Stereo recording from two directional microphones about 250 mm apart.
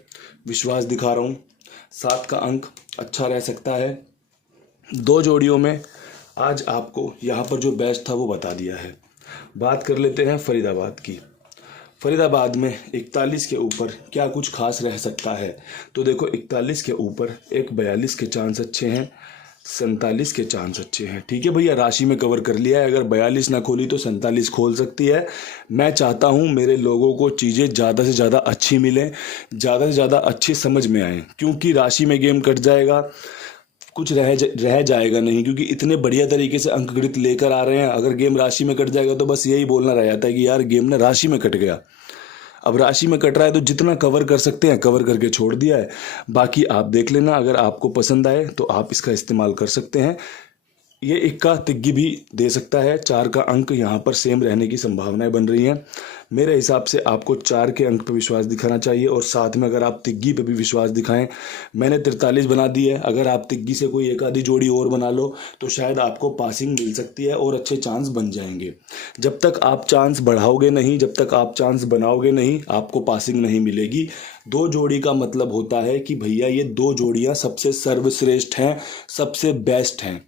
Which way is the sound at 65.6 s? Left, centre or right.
Left.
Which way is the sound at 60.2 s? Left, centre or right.
Left.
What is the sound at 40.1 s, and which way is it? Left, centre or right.
Speech, left.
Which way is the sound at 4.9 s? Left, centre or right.
Left.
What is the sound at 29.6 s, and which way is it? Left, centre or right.
Speech, left.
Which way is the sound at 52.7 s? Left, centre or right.
Left.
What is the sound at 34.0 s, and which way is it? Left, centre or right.
A man's voice, centre.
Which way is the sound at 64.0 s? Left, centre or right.
Left.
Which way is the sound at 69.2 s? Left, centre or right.
Left.